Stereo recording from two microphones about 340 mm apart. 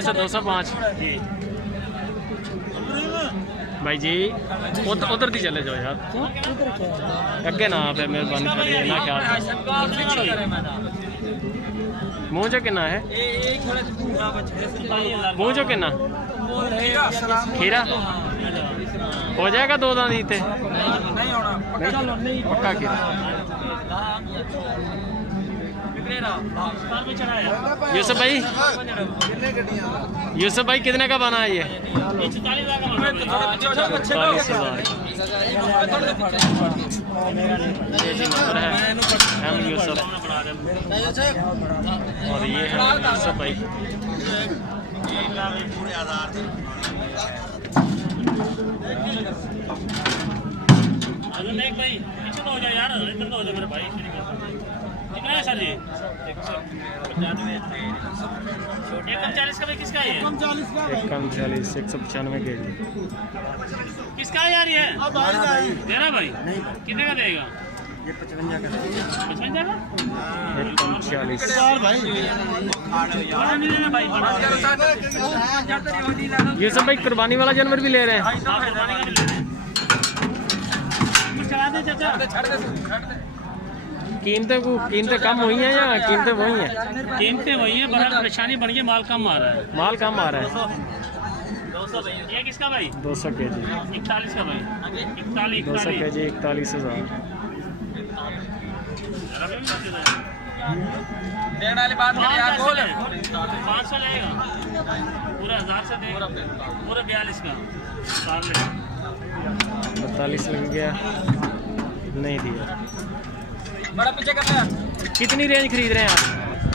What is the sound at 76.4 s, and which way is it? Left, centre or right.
Speech, centre.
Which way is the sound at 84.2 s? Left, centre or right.
Centre.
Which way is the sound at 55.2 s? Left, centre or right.
Right.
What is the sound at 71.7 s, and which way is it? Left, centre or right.
Speech, right.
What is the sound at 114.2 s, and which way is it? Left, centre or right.
Speech, centre.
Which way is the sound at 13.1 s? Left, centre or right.
Centre.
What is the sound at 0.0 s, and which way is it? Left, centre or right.
Speech, centre.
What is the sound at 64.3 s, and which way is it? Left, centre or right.
A man's voice, right.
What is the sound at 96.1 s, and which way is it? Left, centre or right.
Speech, centre.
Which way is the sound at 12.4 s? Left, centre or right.
Centre.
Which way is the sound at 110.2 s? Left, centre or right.
Centre.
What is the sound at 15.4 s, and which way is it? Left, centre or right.
A man's voice, centre.